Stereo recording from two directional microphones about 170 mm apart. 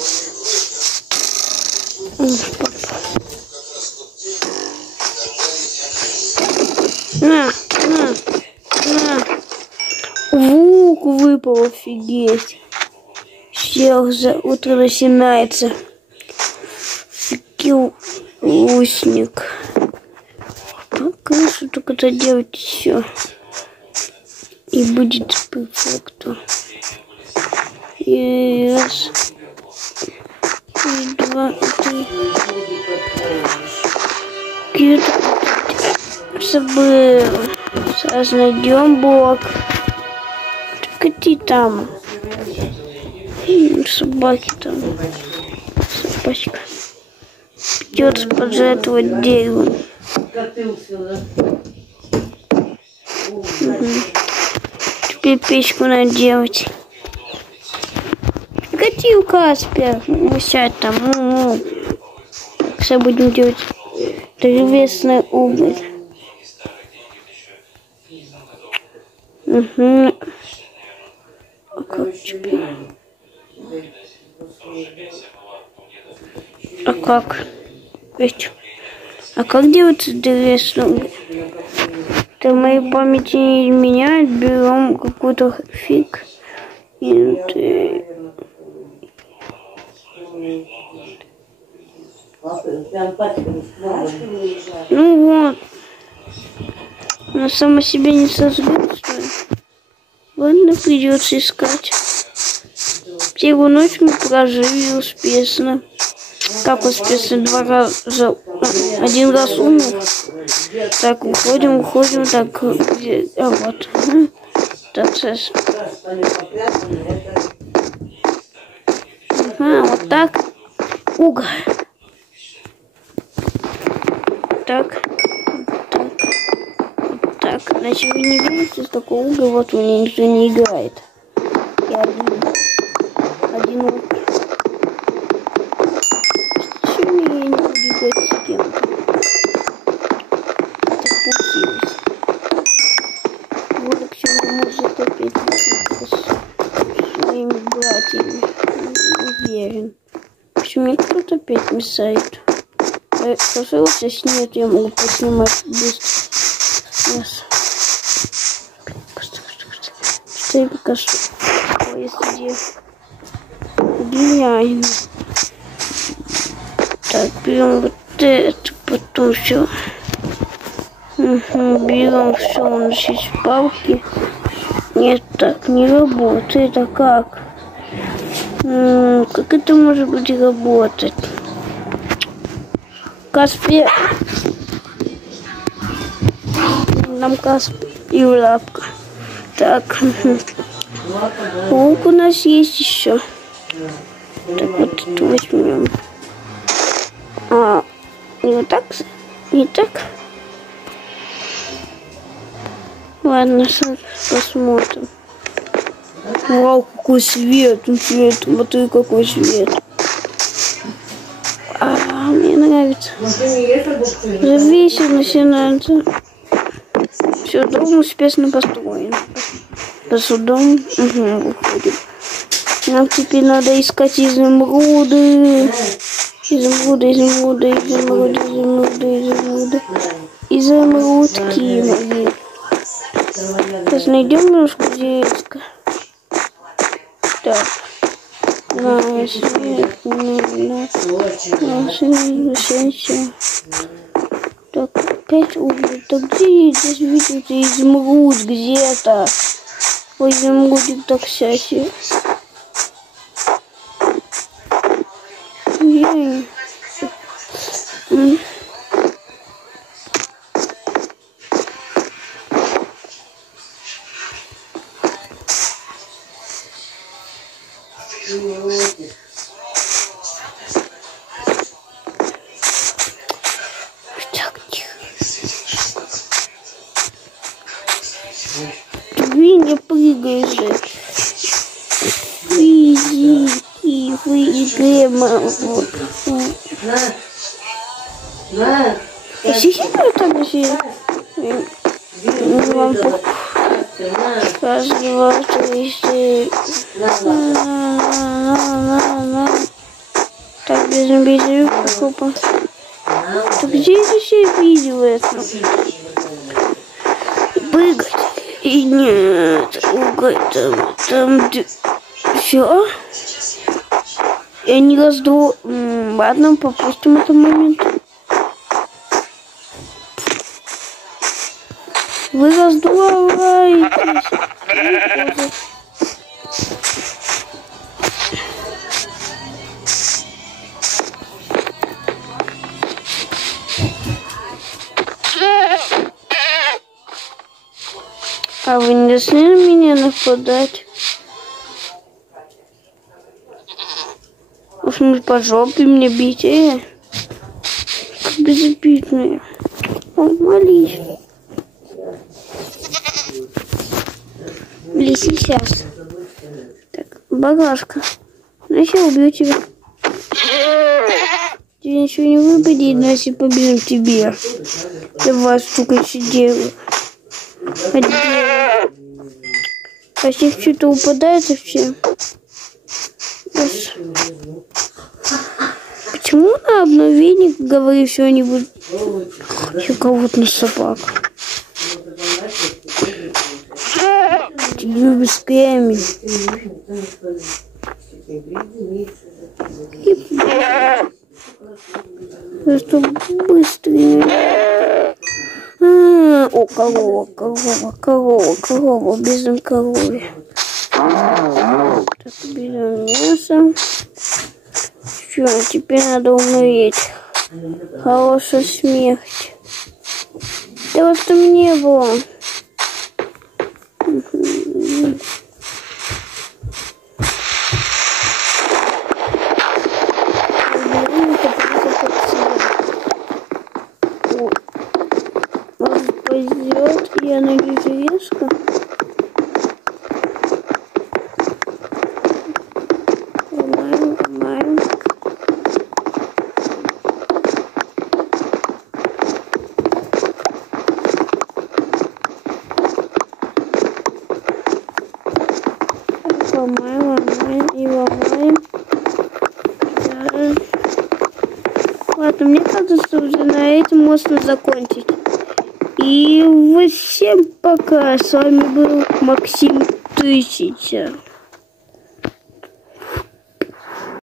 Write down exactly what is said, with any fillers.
На, на, на. Лук выпал, офигеть. Всех за утро начинается. Лучник. Конечно, только это делать все. И будет по эффекту. И раз. И два, и три. Забыл. Сейчас найдем блок. Коти там. Собаки там. Собачка. Придется пожертвовать дерево. Угу. Теперь печку надо делать. Коти, Каспер. Сядь там. У-у-у. Сейчас будем делать древесный уголь. Угу. А как теперь? А как? А как делается древесный уголь? Это моей памяти не изменяет. Берем какой-то фиг. И... Ну вот. Она сама себя не сожгет, что ли? Ладно, придется искать. Первую ночь мы прожили успешно. Как успешно? Два раза. Один раз умер. Так, уходим, уходим. Так, где? А вот. Так, сейчас. Ага, вот так. Уголь. Так. Так. Так. Значит, вы не видите, что такой уголь, вот у меня никто не играет. И один. Один уголь. Почему я не буду играть с кем-то? Так получилось. Вот к чему может опять с своими братьями. Уверен. Почему мне кто-то опять мешает? Пожалуйста, снять я могу поснимать быстро. Yes. Что я покажу? Ой, где? Гениально. Так, берем вот это, потом все. Угу, берем все, у нас есть палки. Нет, так не работает. А как? М-м, как это может быть работать? Каспер. Нам Каспер и лапка. Так. Лук у нас есть еще. Так, вот это возьмем. А, не вот так? Не так? Ладно, посмотрим. Вау, какой свет! Свет, смотри, какой свет. А, мне нравится. Зависит, начинается. Все, дом успешно построен. По судом. Угу, уходим. Нам теперь надо искать изумруды. Изумруды, изумруды, изумруды, изумруды, изумруды. Изумрудки мои. Сейчас найдем немножко деревка. Так. На, свет, на, на, на, на, на, на, на, на, на, на, Так, опять умер. Так где здесь видите изумруд где-то? Ой, изумрудик так сяси. Вы не прыгаете. Иди, и вы прямо. Сидите там все. Вам раз, два, три, четыре. Так, бежим, бежим, опа. Так где я все видел это? Прыгать. И нет, там, там, все. Я не раздул. Ладно, пропустим этот момент. Вы раздуваетесь. А вы не должны на меня нападать? Уж мы по жопе мне бить, э? Как безобидные. О, молись. Или сейчас. Так, багажка. Значит, я убью тебя. Тебе ничего не выпадет, но если побежим тебе. Давай, сука, еще делаю. А с них что-то упадает и все. Почему на обновении говорит что-нибудь? Еще кого-то на собак. Ты любишь кремень. Что быстрее. А, о, корова, корова, корова, корова, бежим корове. Так, берем мясо. Все, теперь надо умереть. Хорошая смерть. Да вот там не было. Пойдет, я надеюсь, резко. Ломаем, ломаем. Ломаем, ломаем и ломаем. Да. Ладно, мне кажется, что уже на этом можно закончить. И всем пока, с вами был Максим Тысяча.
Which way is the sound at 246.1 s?
Centre (ahead or behind).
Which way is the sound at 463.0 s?
20° left (ahead or behind).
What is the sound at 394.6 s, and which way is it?
Music, 35° right (ahead or behind).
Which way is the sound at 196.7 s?
40° right (ahead or behind).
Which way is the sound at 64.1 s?
Centre (ahead or behind).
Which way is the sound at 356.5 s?
10° left (ahead or behind).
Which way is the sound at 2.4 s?
5° left (ahead or behind).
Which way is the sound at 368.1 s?
40° right (ahead or behind).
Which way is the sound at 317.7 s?
90° right.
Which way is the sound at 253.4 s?
90° right.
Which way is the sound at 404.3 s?
45° right (ahead or behind).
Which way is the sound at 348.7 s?
5° left (ahead or behind).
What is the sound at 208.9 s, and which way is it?
Speech, centre (ahead or behind).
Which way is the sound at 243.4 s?
90° right.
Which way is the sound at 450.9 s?
90° right.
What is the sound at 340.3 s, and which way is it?
Speech, centre (ahead or behind).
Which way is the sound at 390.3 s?
40° right (ahead or behind).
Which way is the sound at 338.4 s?
5° left (ahead or behind).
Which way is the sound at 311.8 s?
85° right.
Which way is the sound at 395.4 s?
10° left (ahead or behind).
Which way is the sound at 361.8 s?
5° left (ahead or behind).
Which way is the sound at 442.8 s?
90° right.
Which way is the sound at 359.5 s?
45° right (ahead or behind).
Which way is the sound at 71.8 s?
5° left (ahead or behind).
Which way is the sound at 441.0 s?
90° right.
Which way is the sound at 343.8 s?
60° right (ahead or behind).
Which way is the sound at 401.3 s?
35° right (ahead or behind).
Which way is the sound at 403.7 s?
35° right (ahead or behind).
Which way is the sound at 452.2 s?
5° left (ahead or behind).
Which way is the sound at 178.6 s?
5° left (ahead or behind).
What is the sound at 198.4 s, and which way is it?
Speech, centre (ahead or behind).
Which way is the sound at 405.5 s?
45° right (ahead or behind).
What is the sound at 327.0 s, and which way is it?
Shuffle, 80° right.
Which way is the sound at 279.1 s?
5° left (ahead or behind).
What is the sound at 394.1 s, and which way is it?
Bleat, 35° right (ahead or behind).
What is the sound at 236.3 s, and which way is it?
Beatboxing, 90° right.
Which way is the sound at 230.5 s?
5° left (ahead or behind).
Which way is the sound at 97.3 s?
5° left (ahead or behind).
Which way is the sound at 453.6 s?
5° left (ahead or behind).